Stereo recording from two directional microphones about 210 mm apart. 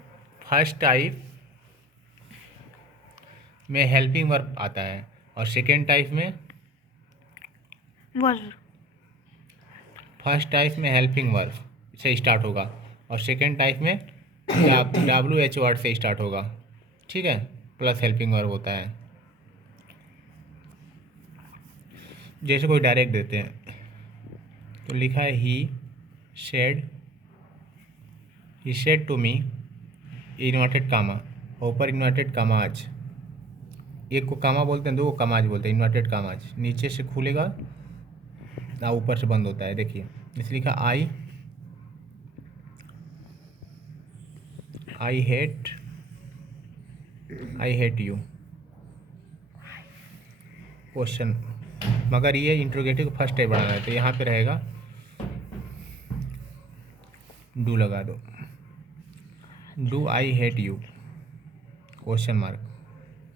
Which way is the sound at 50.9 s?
50° right (ahead or behind).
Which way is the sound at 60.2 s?
50° right (ahead or behind).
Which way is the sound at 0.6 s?
45° right (ahead or behind).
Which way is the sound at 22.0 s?
55° right (ahead or behind).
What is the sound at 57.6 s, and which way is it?
Speech, 50° right (ahead or behind).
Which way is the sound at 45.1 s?
50° right (ahead or behind).